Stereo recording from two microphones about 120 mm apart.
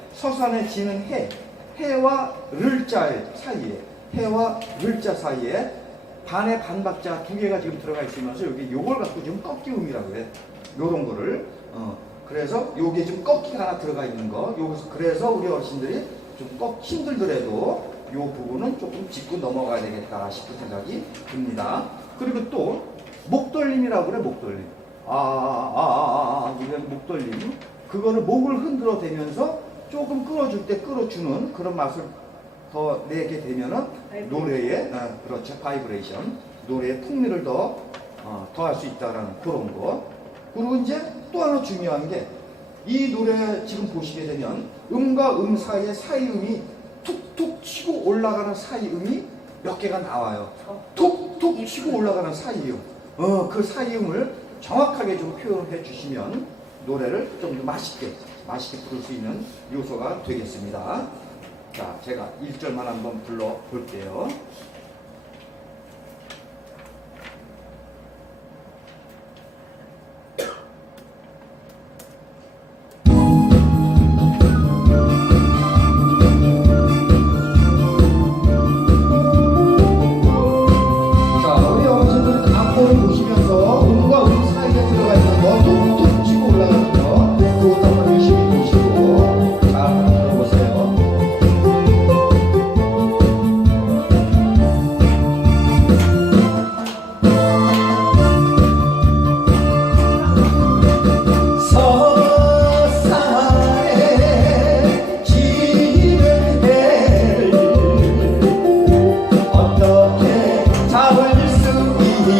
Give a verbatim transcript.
서산에 지는 해, 해와 를 자 사이에, 해와 를 자 사이에 반의 반박자 두 개가 지금 들어가 있으면서 여기 요걸 갖고 지금 꺾기음이라고 해. 요런 거를. 어, 그래서 요게 지금 꺾기가 하나 들어가 있는 거. 여기서 그래서 우리 어르신들이 좀 꺾 힘들더라도 요 부분은 조금 짚고 넘어가야 되겠다 싶은 생각이 듭니다. 그리고 또 목돌림이라고 그래. 목돌림. 아, 아, 아, 아, 이건 목돌림. 그거를 목을 흔들어 대면서 조금 끌어줄 때 끌어주는 그런 맛을 더 내게 되면은 노래의, 아, 그렇죠, 바이브레이션, 노래의 풍미를 더 어, 더할 수 있다라는 그런 거. 그리고 이제 또 하나 중요한 게 이 노래 지금 보시게 되면 음과 음 사이에 사이음이 툭툭 치고 올라가는 사이음이 몇 개가 나와요. 툭툭 치고 올라가는 사이음. 어, 그 사이음을 정확하게 좀 표현해 주시면 노래를 좀 더 맛있게, 맛있게 부를 수 있는 요소가 되겠습니다. 자, 제가 일 절만 한번 불러 볼게요. 어떻게 잡을 수 있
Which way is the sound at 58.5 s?
Centre (ahead or behind).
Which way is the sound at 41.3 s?
Centre (ahead or behind).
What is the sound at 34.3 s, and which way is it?
Speech, centre (ahead or behind).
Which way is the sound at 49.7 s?
Centre (ahead or behind).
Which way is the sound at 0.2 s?
Centre (ahead or behind).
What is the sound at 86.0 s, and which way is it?
Music, 30° right (ahead or behind).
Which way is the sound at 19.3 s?
30° right (ahead or behind).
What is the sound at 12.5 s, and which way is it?
Speech, centre (ahead or behind).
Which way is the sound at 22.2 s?
Centre (ahead or behind).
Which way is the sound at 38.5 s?
Centre (ahead or behind).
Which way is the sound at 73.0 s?
40° right (ahead or behind).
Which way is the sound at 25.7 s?
Centre (ahead or behind).